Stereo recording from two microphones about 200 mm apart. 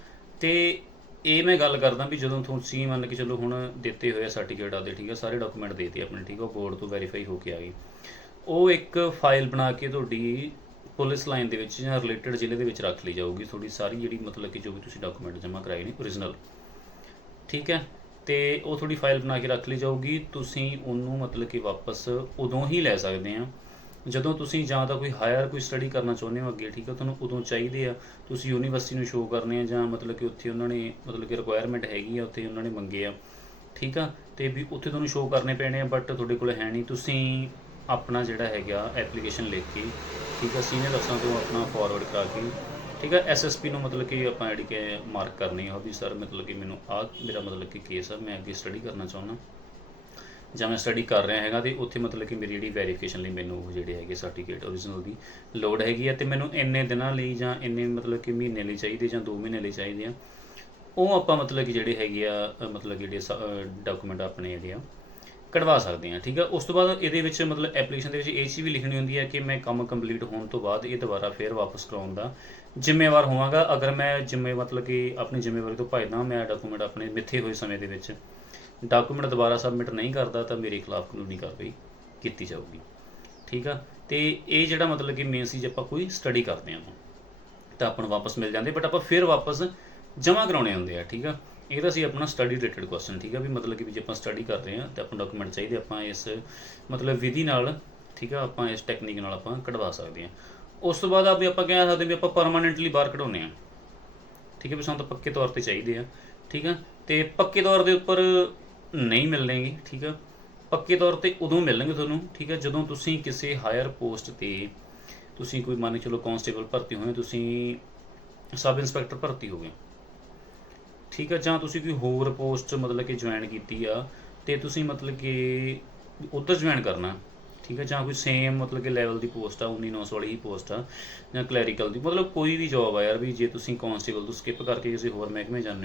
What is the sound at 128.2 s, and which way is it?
Speech, 10° right (ahead or behind).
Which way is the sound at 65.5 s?
10° right (ahead or behind).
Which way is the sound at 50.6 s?
10° right (ahead or behind).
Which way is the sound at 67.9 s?
10° right (ahead or behind).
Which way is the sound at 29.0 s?
10° right (ahead or behind).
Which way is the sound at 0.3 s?
10° right (ahead or behind).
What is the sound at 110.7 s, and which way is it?
Speech, 10° right (ahead or behind).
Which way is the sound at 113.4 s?
10° right (ahead or behind).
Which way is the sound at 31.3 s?
10° right (ahead or behind).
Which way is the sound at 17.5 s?
10° right (ahead or behind).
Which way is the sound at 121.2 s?
10° right (ahead or behind).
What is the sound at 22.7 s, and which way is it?
Speech, 10° right (ahead or behind).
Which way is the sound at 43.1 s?
10° right (ahead or behind).